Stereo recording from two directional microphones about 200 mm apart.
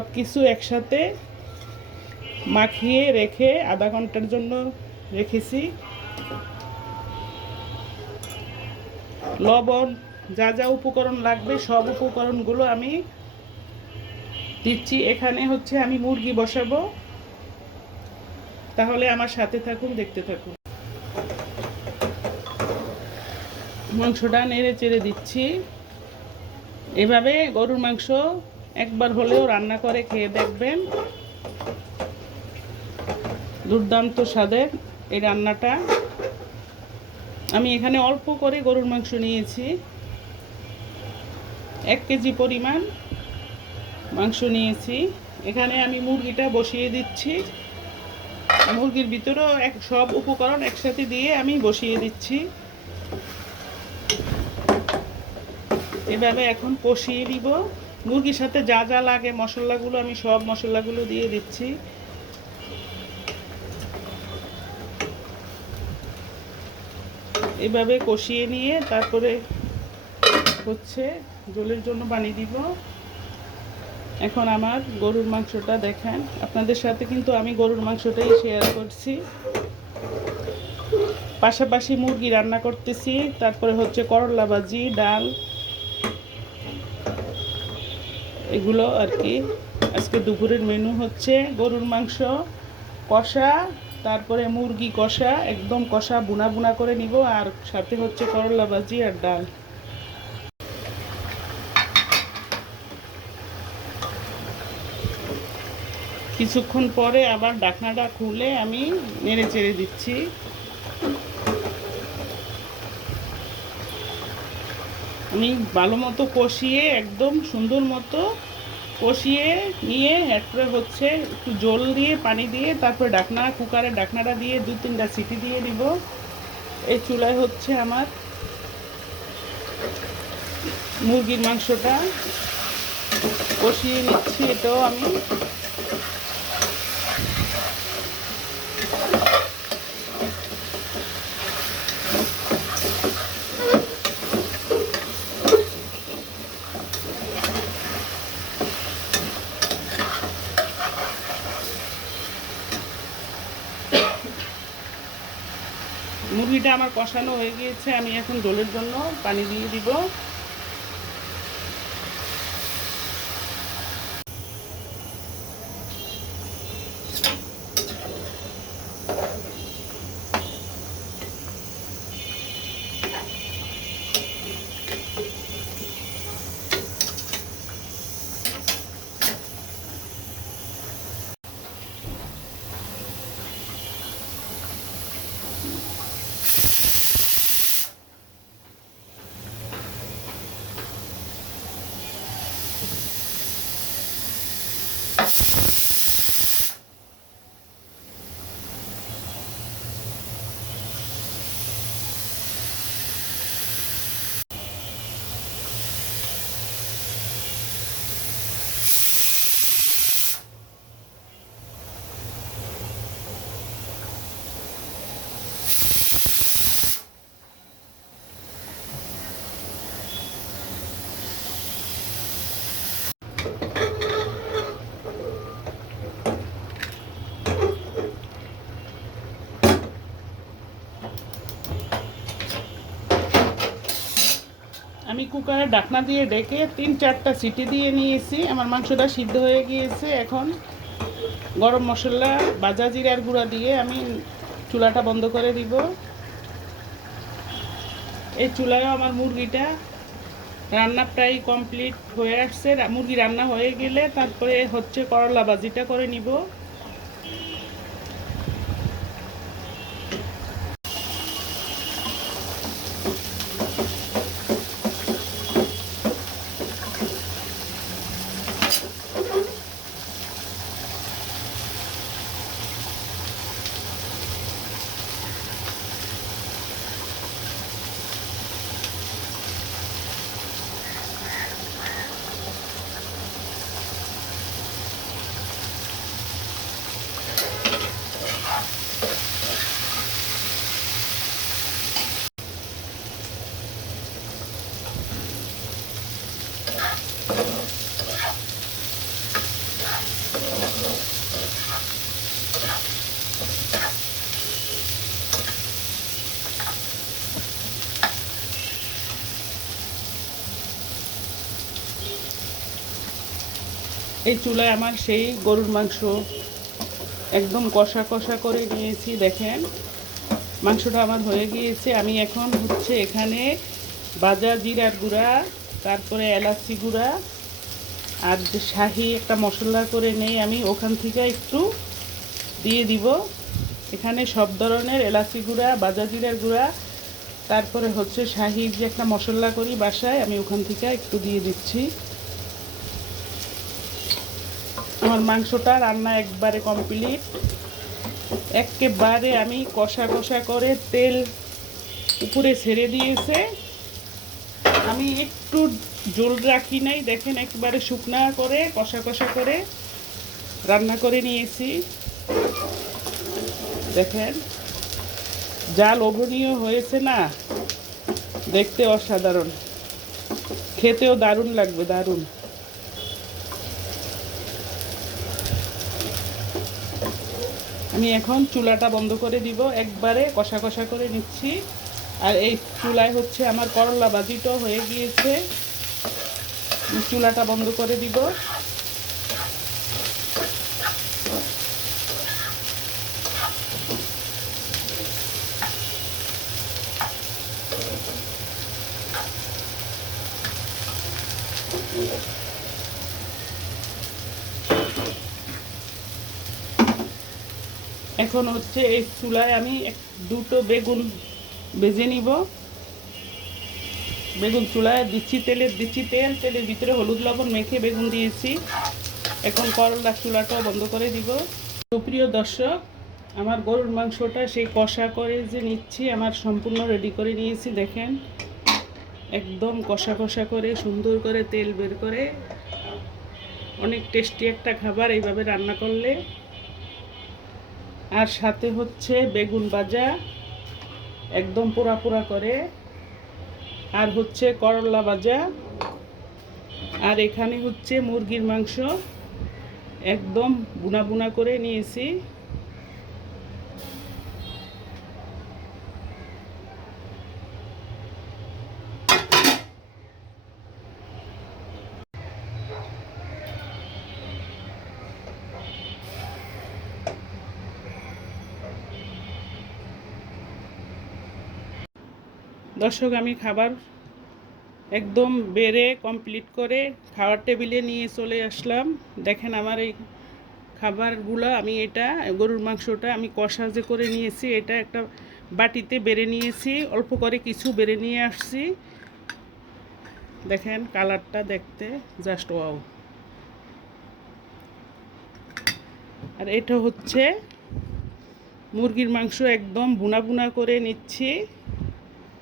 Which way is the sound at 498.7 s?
40° right (ahead or behind).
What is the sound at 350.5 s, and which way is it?
Speech, 20° right (ahead or behind).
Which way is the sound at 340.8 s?
30° right (ahead or behind).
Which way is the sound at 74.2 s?
35° right (ahead or behind).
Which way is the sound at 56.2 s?
50° right (ahead or behind).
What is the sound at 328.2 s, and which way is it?
Frying, 25° right (ahead or behind).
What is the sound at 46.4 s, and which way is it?
Speech, 40° right (ahead or behind).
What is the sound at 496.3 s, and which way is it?
Speech, 35° right (ahead or behind).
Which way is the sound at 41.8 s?
40° right (ahead or behind).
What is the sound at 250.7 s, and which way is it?
Speech, 45° right (ahead or behind).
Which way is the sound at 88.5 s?
30° right (ahead or behind).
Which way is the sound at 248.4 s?
25° right (ahead or behind).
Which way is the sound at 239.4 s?
25° right (ahead or behind).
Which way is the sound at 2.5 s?
45° right (ahead or behind).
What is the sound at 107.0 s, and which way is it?
Speech, 40° right (ahead or behind).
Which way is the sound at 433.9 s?
45° right (ahead or behind).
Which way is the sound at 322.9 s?
45° right (ahead or behind).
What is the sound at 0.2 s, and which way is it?
Speech, 40° right (ahead or behind).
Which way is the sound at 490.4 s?
50° right (ahead or behind).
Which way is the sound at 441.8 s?
20° right (ahead or behind).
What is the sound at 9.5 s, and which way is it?
Speech, 50° right (ahead or behind).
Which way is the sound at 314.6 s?
35° right (ahead or behind).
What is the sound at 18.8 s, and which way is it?
Speech, 40° right (ahead or behind).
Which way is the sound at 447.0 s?
40° right (ahead or behind).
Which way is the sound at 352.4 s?
35° right (ahead or behind).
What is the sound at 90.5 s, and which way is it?
Speech, 25° right (ahead or behind).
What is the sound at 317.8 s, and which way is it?
Frying, 35° right (ahead or behind).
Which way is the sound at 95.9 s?
25° right (ahead or behind).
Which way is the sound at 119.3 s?
40° right (ahead or behind).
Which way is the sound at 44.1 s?
30° right (ahead or behind).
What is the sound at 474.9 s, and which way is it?
Speech, 40° right (ahead or behind).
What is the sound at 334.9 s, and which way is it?
Speech, 25° right (ahead or behind).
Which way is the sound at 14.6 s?
25° right (ahead or behind).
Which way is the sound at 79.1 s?
30° right (ahead or behind).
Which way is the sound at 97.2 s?
35° right (ahead or behind).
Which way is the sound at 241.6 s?
30° right (ahead or behind).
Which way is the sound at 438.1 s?
30° right (ahead or behind).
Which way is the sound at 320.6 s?
35° right (ahead or behind).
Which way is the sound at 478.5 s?
40° right (ahead or behind).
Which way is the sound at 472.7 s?
35° right (ahead or behind).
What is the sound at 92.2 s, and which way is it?
Speech, 15° right (ahead or behind).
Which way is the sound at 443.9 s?
30° right (ahead or behind).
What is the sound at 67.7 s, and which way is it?
Speech, 40° right (ahead or behind).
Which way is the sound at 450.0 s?
40° right (ahead or behind).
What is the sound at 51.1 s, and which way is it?
Speech, 40° right (ahead or behind).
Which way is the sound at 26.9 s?
50° right (ahead or behind).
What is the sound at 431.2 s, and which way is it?
Speech, 45° right (ahead or behind).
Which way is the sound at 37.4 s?
45° right (ahead or behind).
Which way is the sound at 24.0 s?
50° right (ahead or behind).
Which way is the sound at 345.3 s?
20° right (ahead or behind).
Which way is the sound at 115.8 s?
30° right (ahead or behind).